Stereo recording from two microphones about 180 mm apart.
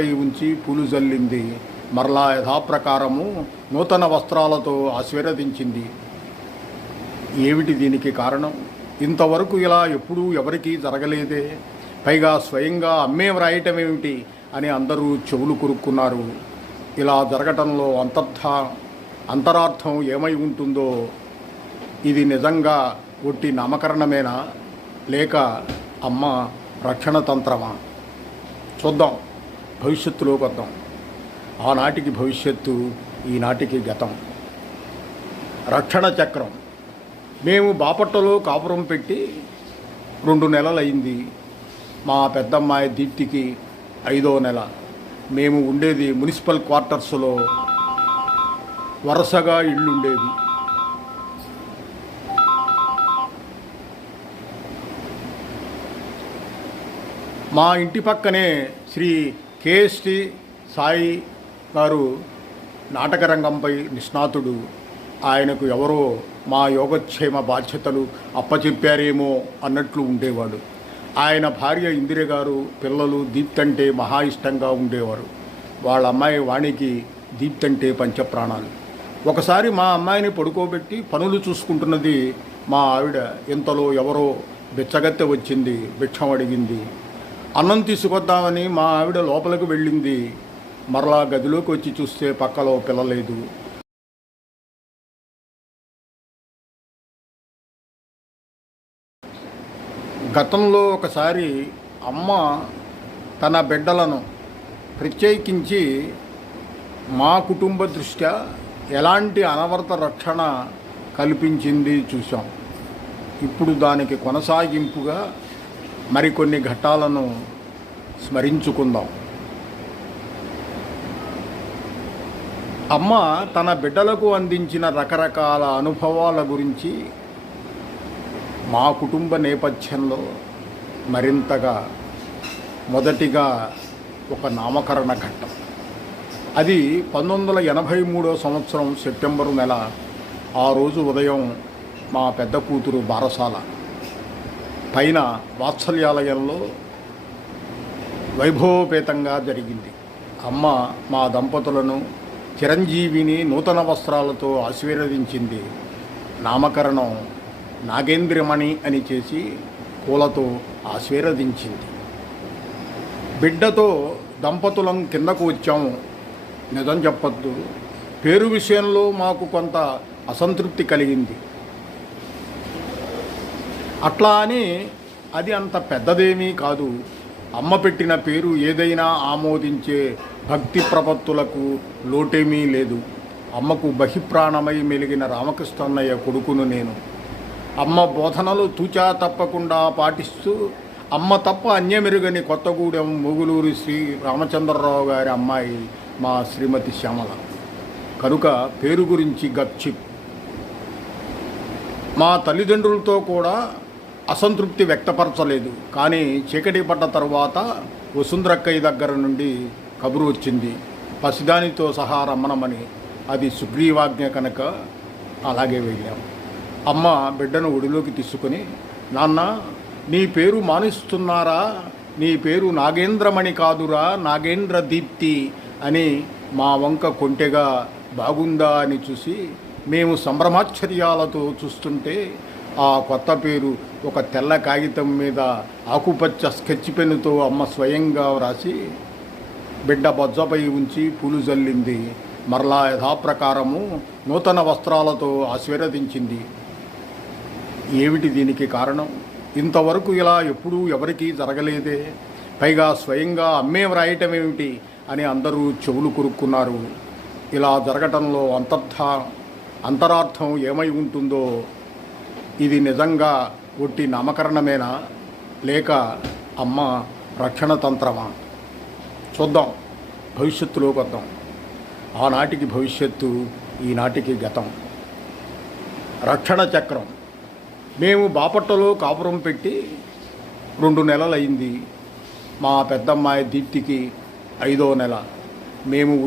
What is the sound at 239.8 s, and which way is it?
A man's voice, centre (ahead or behind).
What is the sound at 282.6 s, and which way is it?
Speech, 10° right (ahead or behind).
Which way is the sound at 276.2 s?
5° right (ahead or behind).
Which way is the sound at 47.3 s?
30° left (ahead or behind).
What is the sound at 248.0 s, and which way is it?
A man's voice, 5° right (ahead or behind).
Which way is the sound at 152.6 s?
5° right (ahead or behind).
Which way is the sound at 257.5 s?
5° right (ahead or behind).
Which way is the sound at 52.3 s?
30° left (ahead or behind).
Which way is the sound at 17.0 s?
5° right (ahead or behind).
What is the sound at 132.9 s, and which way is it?
A man's voice, centre (ahead or behind).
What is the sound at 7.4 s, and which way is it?
A man's voice, centre (ahead or behind).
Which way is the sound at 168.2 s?
Centre (ahead or behind).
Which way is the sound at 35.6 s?
Centre (ahead or behind).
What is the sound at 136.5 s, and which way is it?
A man's voice, centre (ahead or behind).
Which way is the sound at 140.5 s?
10° right (ahead or behind).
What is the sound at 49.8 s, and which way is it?
Speech, 25° left (ahead or behind).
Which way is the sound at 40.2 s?
5° right (ahead or behind).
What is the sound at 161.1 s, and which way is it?
Speech, centre (ahead or behind).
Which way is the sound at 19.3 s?
5° right (ahead or behind).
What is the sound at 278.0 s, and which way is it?
Speech, 5° right (ahead or behind).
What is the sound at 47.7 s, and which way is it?
Music, 30° left (ahead or behind).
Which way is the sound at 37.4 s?
5° right (ahead or behind).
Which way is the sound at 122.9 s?
5° right (ahead or behind).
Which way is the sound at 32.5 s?
Centre (ahead or behind).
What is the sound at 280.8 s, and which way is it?
Speech, 5° right (ahead or behind).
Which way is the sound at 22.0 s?
5° right (ahead or behind).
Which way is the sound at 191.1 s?
5° right (ahead or behind).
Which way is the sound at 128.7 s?
5° right (ahead or behind).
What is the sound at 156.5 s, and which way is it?
Speech, 5° right (ahead or behind).